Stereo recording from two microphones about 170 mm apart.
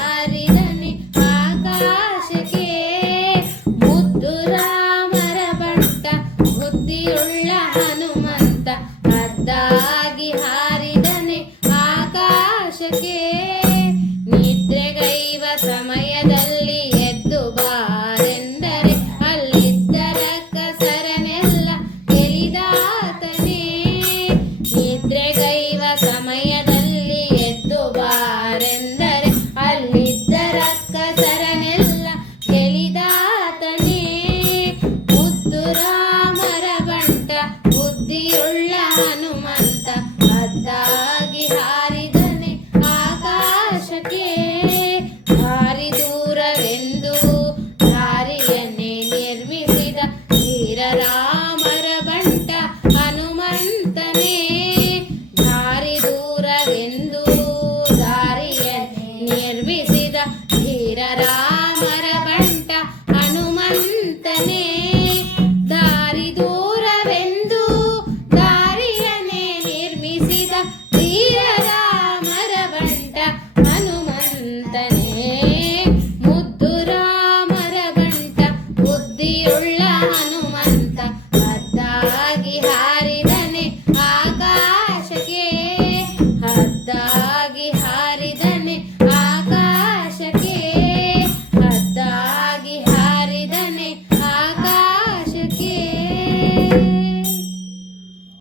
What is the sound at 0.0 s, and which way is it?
Music, 30° left (ahead or behind).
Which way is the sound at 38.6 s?
30° left (ahead or behind).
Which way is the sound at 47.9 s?
30° left (ahead or behind).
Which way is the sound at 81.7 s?
30° left (ahead or behind).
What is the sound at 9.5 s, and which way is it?
Music, 30° left (ahead or behind).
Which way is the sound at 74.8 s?
30° left (ahead or behind).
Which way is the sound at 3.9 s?
30° left (ahead or behind).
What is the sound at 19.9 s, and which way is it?
Music, 30° left (ahead or behind).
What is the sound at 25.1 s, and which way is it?
Music, 30° left (ahead or behind).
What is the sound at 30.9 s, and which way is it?
Music, 35° left (ahead or behind).